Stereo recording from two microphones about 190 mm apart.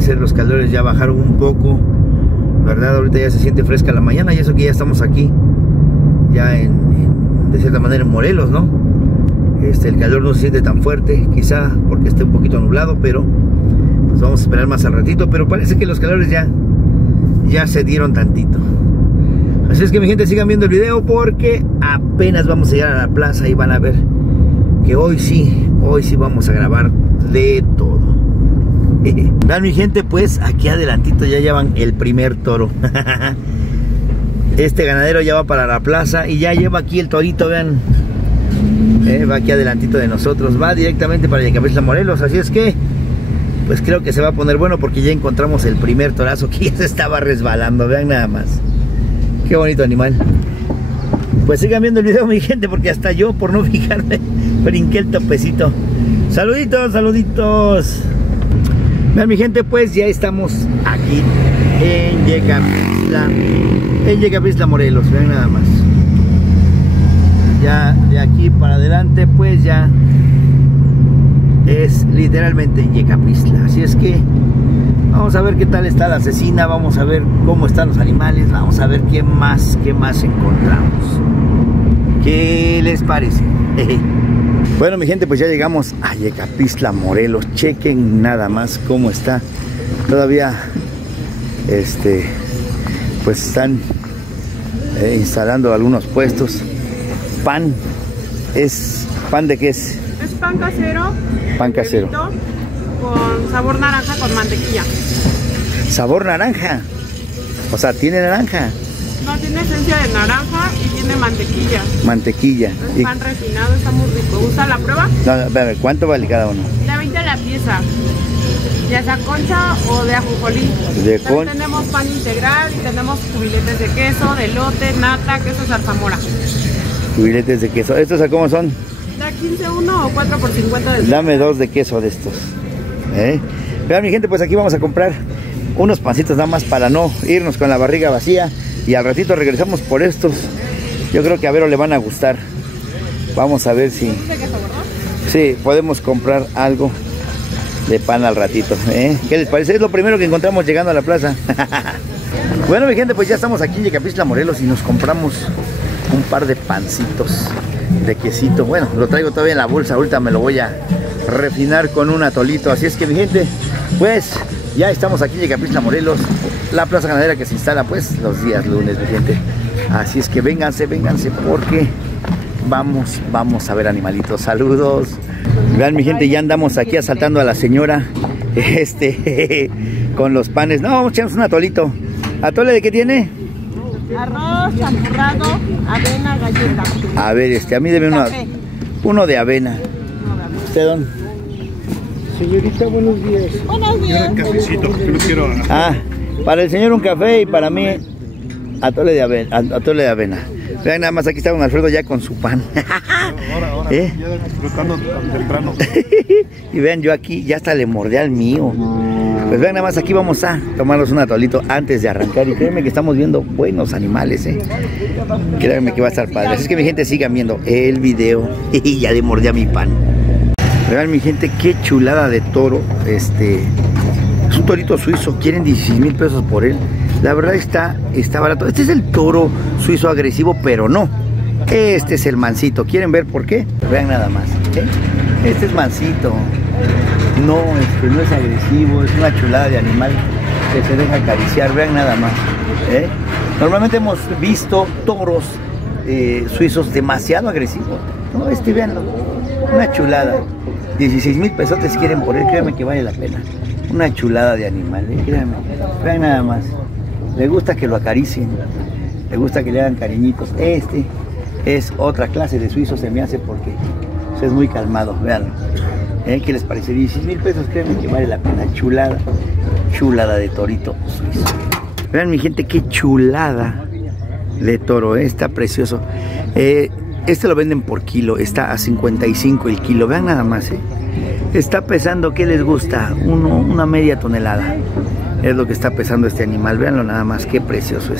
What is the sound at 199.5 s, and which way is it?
Speech, 10° left (ahead or behind).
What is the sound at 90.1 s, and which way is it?
Speech, 20° right (ahead or behind).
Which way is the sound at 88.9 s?
30° right (ahead or behind).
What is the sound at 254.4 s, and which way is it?
Speech, 10° left (ahead or behind).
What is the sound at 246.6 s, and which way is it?
Speech, 15° left (ahead or behind).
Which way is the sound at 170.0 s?
10° right (ahead or behind).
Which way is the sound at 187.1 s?
10° right (ahead or behind).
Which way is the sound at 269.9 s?
5° left (ahead or behind).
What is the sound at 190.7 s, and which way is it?
Speech, 25° right (ahead or behind).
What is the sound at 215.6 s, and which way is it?
Speech, centre (ahead or behind).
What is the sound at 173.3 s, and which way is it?
Speech, 10° right (ahead or behind).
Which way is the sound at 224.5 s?
Centre (ahead or behind).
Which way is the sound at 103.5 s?
5° right (ahead or behind).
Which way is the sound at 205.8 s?
Centre (ahead or behind).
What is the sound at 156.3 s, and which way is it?
Speech, 10° right (ahead or behind).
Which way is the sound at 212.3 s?
5° left (ahead or behind).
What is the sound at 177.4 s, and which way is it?
Speech, 10° right (ahead or behind).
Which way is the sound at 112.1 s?
15° right (ahead or behind).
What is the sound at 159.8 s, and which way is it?
Speech, 10° right (ahead or behind).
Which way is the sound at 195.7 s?
5° left (ahead or behind).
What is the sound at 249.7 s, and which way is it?
Speech, 15° left (ahead or behind).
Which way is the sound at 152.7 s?
15° right (ahead or behind).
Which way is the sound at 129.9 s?
15° left (ahead or behind).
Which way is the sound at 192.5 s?
40° left (ahead or behind).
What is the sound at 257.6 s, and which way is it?
Speech, 10° left (ahead or behind).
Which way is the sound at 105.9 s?
15° right (ahead or behind).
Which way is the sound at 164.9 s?
10° right (ahead or behind).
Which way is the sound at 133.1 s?
5° right (ahead or behind).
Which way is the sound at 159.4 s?
20° right (ahead or behind).